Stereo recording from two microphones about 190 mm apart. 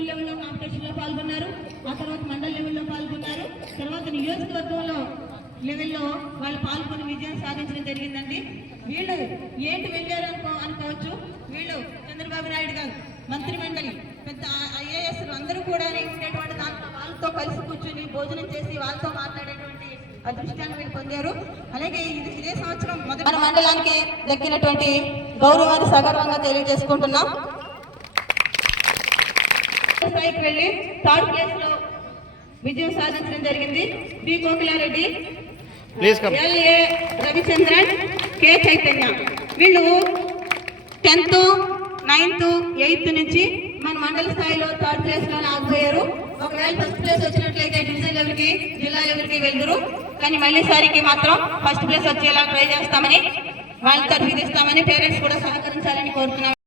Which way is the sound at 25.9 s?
10° left (ahead or behind).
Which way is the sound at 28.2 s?
30° right (ahead or behind).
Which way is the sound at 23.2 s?
20° left (ahead or behind).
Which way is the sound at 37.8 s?
40° left (ahead or behind).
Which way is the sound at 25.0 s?
30° left (ahead or behind).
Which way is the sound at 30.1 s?
40° left (ahead or behind).